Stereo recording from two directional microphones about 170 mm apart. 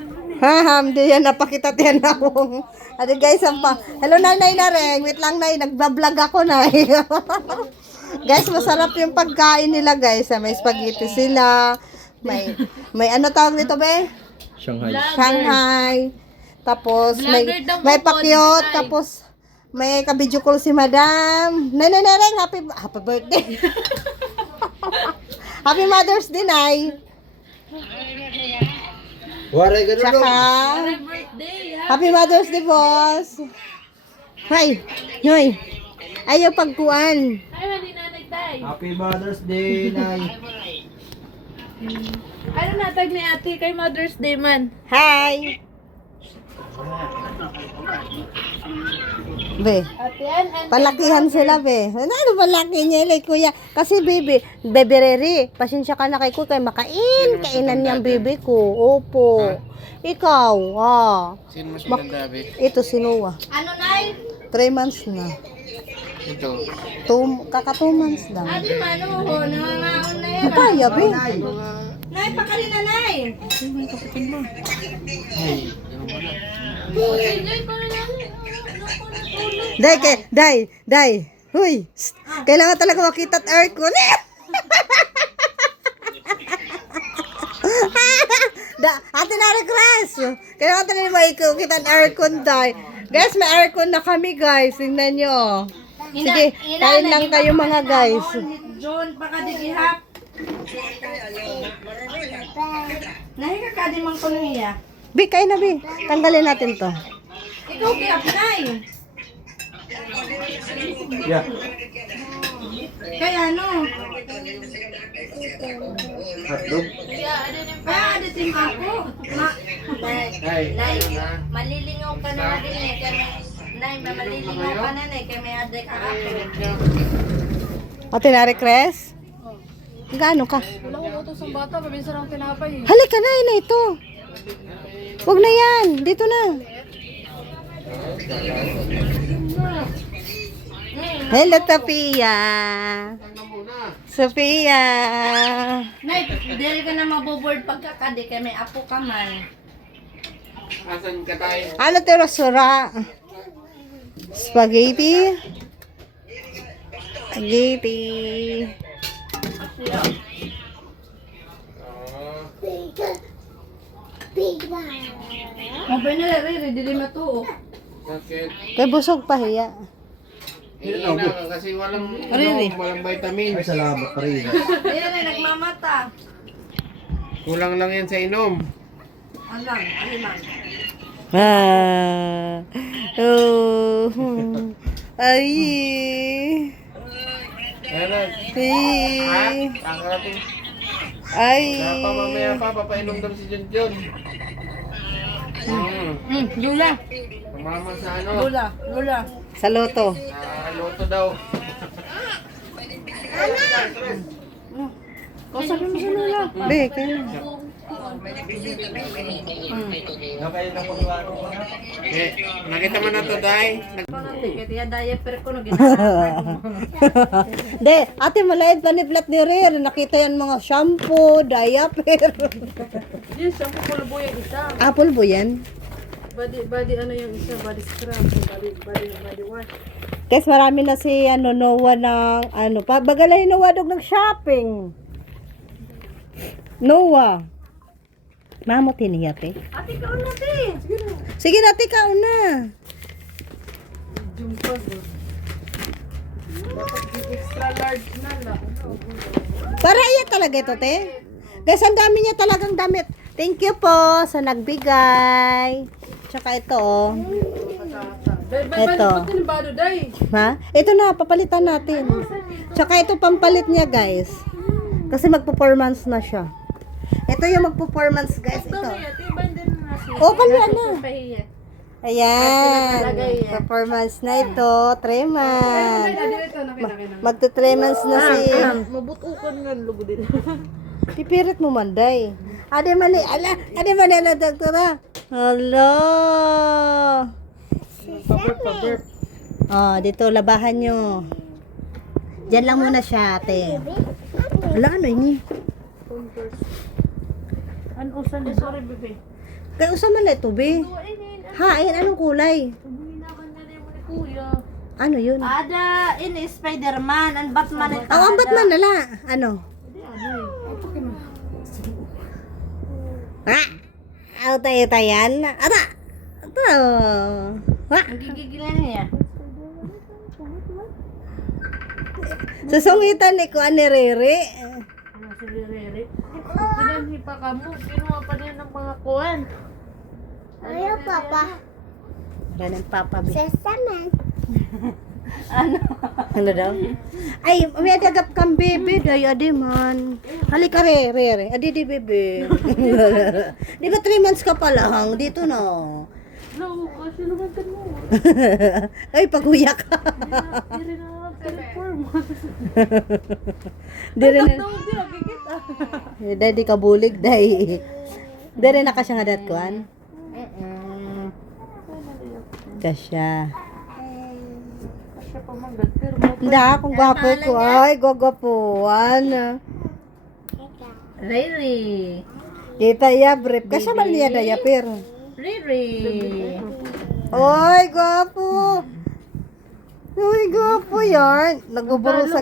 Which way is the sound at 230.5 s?
40° left (ahead or behind).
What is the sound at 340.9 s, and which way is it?
A woman's voice, 35° left (ahead or behind).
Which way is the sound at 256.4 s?
25° left (ahead or behind).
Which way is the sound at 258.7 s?
35° left (ahead or behind).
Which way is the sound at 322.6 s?
30° left (ahead or behind).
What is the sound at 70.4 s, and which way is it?
Speech, 30° left (ahead or behind).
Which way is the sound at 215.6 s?
15° left (ahead or behind).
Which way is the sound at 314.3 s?
45° left (ahead or behind).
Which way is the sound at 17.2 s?
60° left (ahead or behind).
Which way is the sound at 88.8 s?
25° left (ahead or behind).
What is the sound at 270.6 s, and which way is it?
A child's voice, 40° left (ahead or behind).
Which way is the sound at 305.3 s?
25° left (ahead or behind).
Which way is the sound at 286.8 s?
40° left (ahead or behind).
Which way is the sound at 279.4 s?
35° right (ahead or behind).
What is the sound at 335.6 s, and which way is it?
A woman's voice, 35° left (ahead or behind).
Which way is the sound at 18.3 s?
20° left (ahead or behind).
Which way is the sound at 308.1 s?
75° left (ahead or behind).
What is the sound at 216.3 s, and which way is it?
Speech, 40° left (ahead or behind).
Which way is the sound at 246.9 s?
65° left (ahead or behind).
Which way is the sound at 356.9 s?
15° left (ahead or behind).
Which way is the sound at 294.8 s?
75° left (ahead or behind).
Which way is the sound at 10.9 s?
35° left (ahead or behind).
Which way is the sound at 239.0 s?
50° left (ahead or behind).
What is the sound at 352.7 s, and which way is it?
A woman's voice, 50° left (ahead or behind).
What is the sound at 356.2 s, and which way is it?
Speech, 20° left (ahead or behind).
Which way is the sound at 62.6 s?
20° left (ahead or behind).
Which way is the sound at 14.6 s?
45° right (ahead or behind).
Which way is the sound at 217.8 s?
30° left (ahead or behind).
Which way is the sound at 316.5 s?
60° left (ahead or behind).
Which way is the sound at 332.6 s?
80° left.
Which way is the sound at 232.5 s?
35° left (ahead or behind).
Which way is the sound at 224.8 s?
55° left (ahead or behind).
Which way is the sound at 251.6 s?
35° left (ahead or behind).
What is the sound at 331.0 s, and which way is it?
A child's voice, 65° left (ahead or behind).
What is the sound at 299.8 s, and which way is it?
A child's voice, 80° left.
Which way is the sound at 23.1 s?
60° left (ahead or behind).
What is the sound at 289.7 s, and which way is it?
A woman's voice, 60° left (ahead or behind).